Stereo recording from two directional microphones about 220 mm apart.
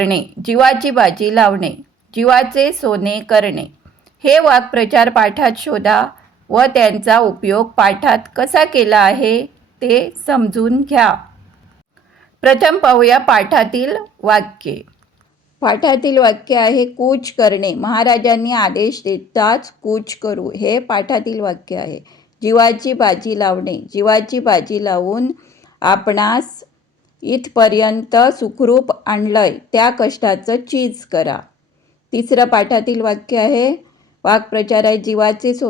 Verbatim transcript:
करणे, जीवाची बाजी लावणे, जीवाचे सोने करणे हे वाक्प्रचार पाठात शोधा व त्यांचा उपयोग पाठात कसा केला आहे ते समजून घ्या. प्रथम पाहूया पाठातील वाक्ये. पाठातील वाक्य आहे कूच करणे. महाराजांनी आदेश देताच कूच करू हे पाठातील वाक्य आहे. जीवाची बाजी लावणे, जीवाची बाजी लावून आपणास इथपर्यंत सुखरूप आणलंय त्या कष्टाचं चीज करा. तिसरं पाठातील वाक्य आहे वाक्प्रचार आहे जीवाचे सो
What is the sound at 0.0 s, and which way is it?
A woman's voice, centre (ahead or behind).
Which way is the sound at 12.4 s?
Centre (ahead or behind).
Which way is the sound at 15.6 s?
20° left (ahead or behind).